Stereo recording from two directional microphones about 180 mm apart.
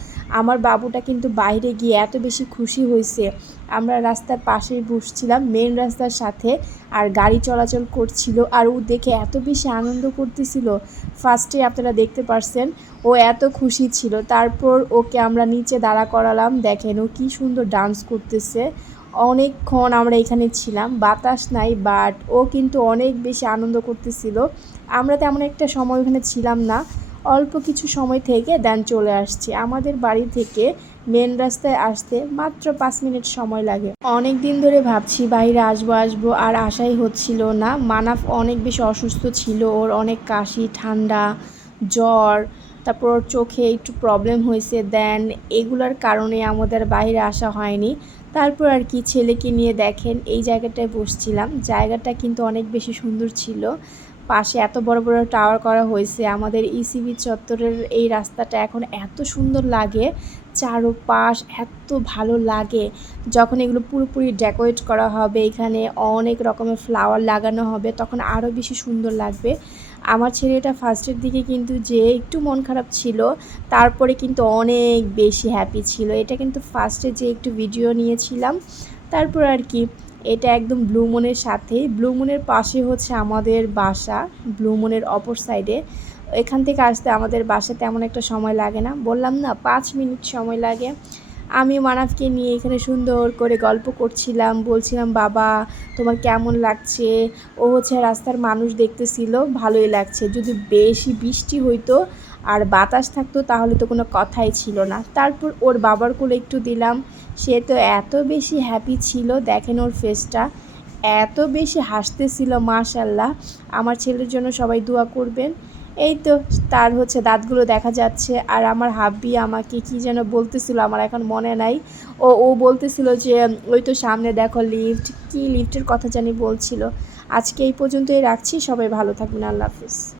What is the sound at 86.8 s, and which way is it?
A woman's voice, 10° right (ahead or behind).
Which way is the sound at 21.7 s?
15° right (ahead or behind).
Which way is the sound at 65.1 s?
10° right (ahead or behind).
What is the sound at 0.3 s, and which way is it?
A woman's voice, 15° right (ahead or behind).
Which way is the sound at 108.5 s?
15° right (ahead or behind).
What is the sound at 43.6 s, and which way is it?
A woman's voice, 10° right (ahead or behind).